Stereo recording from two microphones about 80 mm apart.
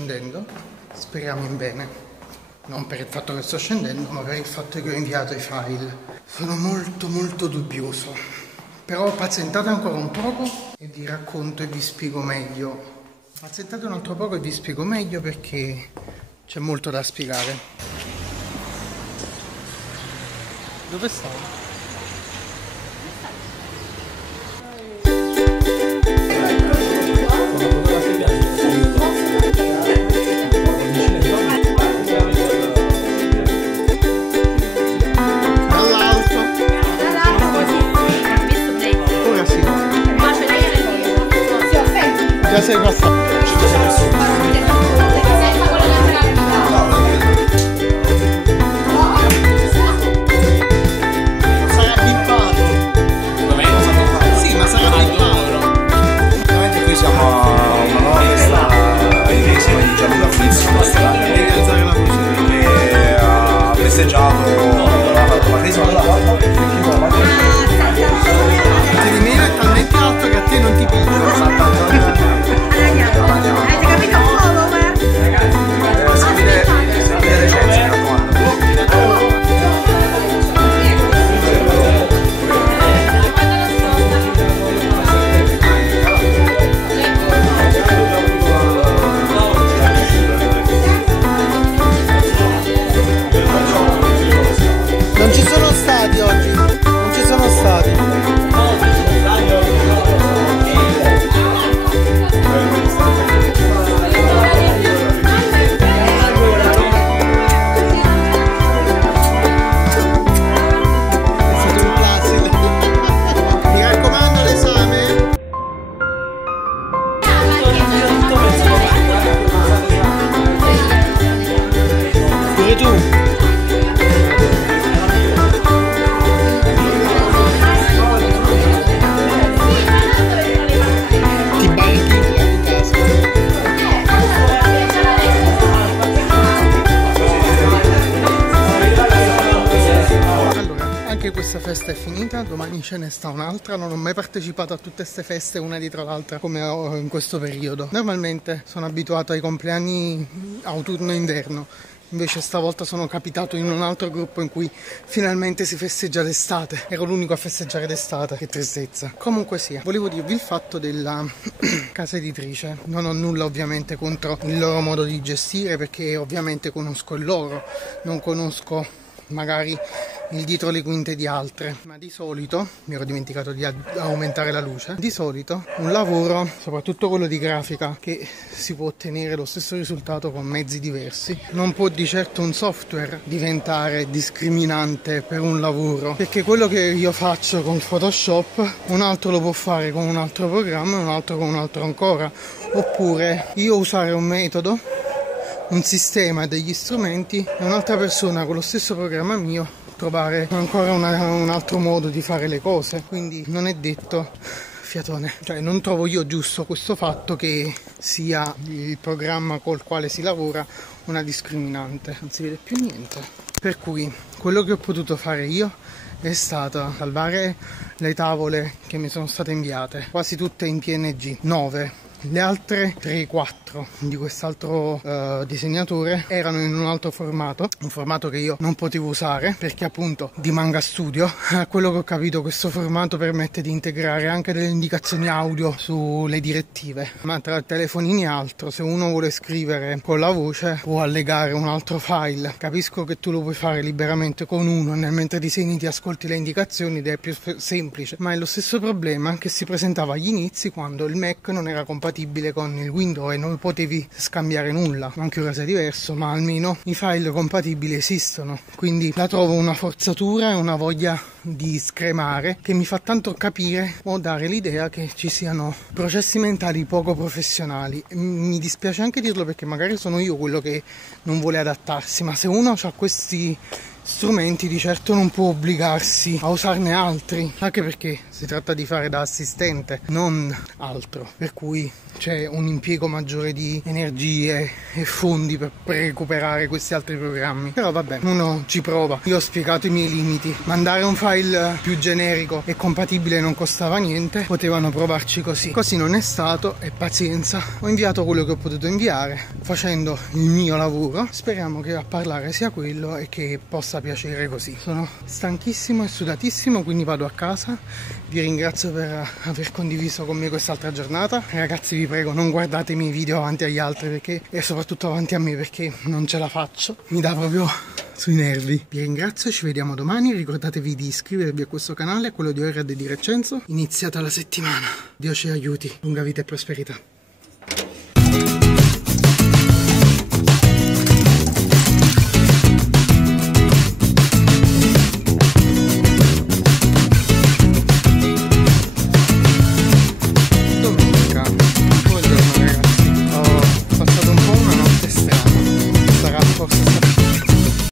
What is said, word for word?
scendendo, speriamo in bene, non per il fatto che sto scendendo ma per il fatto che ho inviato i file. Sono molto molto dubbioso, però pazientate ancora un poco e vi racconto e vi spiego meglio. Pazientate un altro poco e vi spiego meglio perché c'è molto da spiegare. Dove stavo? Ya sei passato. Sarà bippato. Sì, ma sarà bippato. Ovviamente qui siamo a una nuova festa all'ennesima di Gianluca Frizzo, che ha festeggiato la battesima della fatta. Ti rimane talmente alto che a te non ti piace. Avete capito solo, ma? Ragazzi, scrivete le recensioni, mi raccomando. Non ci sono stati oggi, non ci sono stati. Questa festa è finita, domani ce ne sta un'altra. Non ho mai partecipato a tutte queste feste una dietro l'altra come ho in questo periodo. Normalmente sono abituato ai compleanni autunno-inverno, invece stavolta sono capitato in un altro gruppo in cui finalmente si festeggia d'estate. Ero l'unico a festeggiare d'estate, che tristezza. Comunque sia, volevo dirvi il fatto della casa editrice. Non ho nulla ovviamente contro il loro modo di gestire, perché ovviamente conosco il loro, non conosco magari il dietro le quinte di altre, ma di solito, mi ero dimenticato di aumentare la luce, di solito un lavoro, soprattutto quello di grafica, che si può ottenere lo stesso risultato con mezzi diversi. Non può di certo un software diventare discriminante per un lavoro, perché quello che io faccio con Photoshop un altro lo può fare con un altro programma e un altro con un altro ancora, oppure io usare un metodo, un sistema e degli strumenti e un'altra persona con lo stesso programma mio trovare ancora una, un altro modo di fare le cose. Quindi non è detto, fiatone, cioè non trovo io giusto questo fatto che sia il programma col quale si lavora una discriminante. Non si vede più niente. Per cui quello che ho potuto fare io è stato salvare le tavole che mi sono state inviate, quasi tutte in P N G, nove. Le altre tre quattro di quest'altro uh, disegnatore erano in un altro formato, un formato che io non potevo usare perché appunto di Manga Studio. A quello che ho capito, questo formato permette di integrare anche delle indicazioni audio sulle direttive, ma tra telefonini e altro, se uno vuole scrivere con la voce può allegare un altro file. Capisco che tu lo puoi fare liberamente con uno, nel mentre disegni ti ascolti le indicazioni ed è più semplice, ma è lo stesso problema che si presentava agli inizi quando il Mac non era compatibile con il Windows e non potevi scambiare nulla. Anche ora sia diverso, ma almeno i file compatibili esistono, quindi la trovo una forzatura e una voglia di scremare che mi fa tanto capire o dare l'idea che ci siano processi mentali poco professionali. Mi dispiace anche dirlo perché magari sono io quello che non vuole adattarsi, ma se uno ha questi strumenti di certo non può obbligarsi a usarne altri, anche perché si tratta di fare da assistente, non altro, per cui c'è un impiego maggiore di energie e fondi per, per recuperare questi altri programmi. Però vabbè, uno ci prova. Io ho spiegato i miei limiti, mandare un file più generico e compatibile non costava niente, potevano provarci così. Così non è stato e pazienza, ho inviato quello che ho potuto inviare facendo il mio lavoro. Speriamo che a parlare sia quello e che possa piacere così. Sono stanchissimo e sudatissimo, quindi vado a casa. Vi ringrazio per aver condiviso con me quest'altra giornata. Ragazzi, vi prego, non guardate i miei video avanti agli altri perché, e soprattutto avanti a me, perché non ce la faccio, mi dà proprio sui nervi. Vi ringrazio, ci vediamo domani. Ricordatevi di iscrivervi a questo canale, a quello di Oirad di Recenzo. Iniziata la settimana, Dio ci aiuti, lunga vita e prosperità.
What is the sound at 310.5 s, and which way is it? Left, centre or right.
Speech, left.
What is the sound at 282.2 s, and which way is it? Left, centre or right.
Speech, left.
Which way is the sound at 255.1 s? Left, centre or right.
Left.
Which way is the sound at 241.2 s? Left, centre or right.
Left.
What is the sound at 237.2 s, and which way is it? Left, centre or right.
Speech, left.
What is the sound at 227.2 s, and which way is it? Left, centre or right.
Speech, left.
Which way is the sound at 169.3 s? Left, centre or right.
Left.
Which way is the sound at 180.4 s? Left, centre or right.
Left.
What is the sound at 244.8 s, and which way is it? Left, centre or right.
Speech, left.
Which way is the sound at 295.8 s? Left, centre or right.
Left.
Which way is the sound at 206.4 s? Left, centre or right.
Left.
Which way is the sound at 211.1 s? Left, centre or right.
Left.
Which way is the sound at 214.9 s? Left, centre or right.
Left.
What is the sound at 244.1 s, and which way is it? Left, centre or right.
Speech, left.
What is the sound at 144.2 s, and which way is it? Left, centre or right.
Speech, left.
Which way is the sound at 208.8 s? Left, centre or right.
Left.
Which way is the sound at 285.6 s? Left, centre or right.
Left.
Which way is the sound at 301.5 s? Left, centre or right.
Left.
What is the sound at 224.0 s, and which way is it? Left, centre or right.
Speech, left.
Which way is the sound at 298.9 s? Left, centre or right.
Left.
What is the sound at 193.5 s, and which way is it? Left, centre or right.
Speech, left.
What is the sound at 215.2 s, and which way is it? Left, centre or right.
Speech, left.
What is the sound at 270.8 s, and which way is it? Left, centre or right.
Speech, left.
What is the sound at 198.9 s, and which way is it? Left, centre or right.
Speech, left.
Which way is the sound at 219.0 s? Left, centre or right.
Centre.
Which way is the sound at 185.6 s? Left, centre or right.
Left.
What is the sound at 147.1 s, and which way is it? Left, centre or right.
Speech, left.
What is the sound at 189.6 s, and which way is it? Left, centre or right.
Speech, left.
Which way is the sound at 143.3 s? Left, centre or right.
Left.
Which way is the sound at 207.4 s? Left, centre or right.
Left.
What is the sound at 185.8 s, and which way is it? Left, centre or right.
Speech, left.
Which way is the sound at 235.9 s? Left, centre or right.
Left.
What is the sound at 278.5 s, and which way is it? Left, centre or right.
Speech, left.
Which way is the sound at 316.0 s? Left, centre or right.
Left.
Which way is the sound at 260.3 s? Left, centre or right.
Left.